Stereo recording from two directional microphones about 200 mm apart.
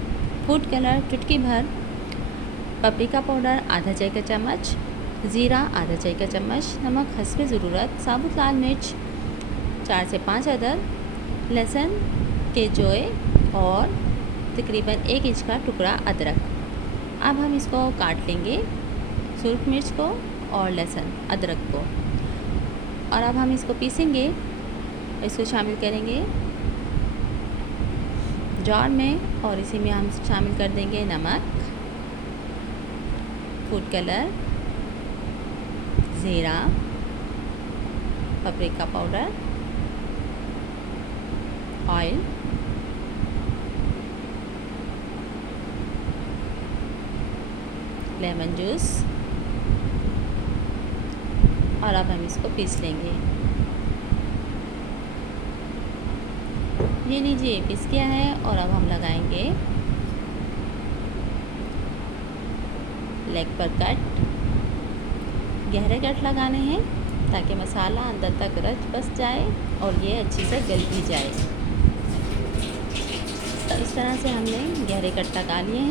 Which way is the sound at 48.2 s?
40° right (ahead or behind).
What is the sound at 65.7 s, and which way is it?
Speech, 35° right (ahead or behind).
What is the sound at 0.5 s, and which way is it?
Speech, 40° right (ahead or behind).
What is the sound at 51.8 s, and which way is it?
Speech, 35° right (ahead or behind).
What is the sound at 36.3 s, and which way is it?
A woman's voice, 40° right (ahead or behind).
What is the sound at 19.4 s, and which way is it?
A woman's voice, 35° right (ahead or behind).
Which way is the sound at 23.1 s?
40° right (ahead or behind).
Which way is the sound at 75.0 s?
35° right (ahead or behind).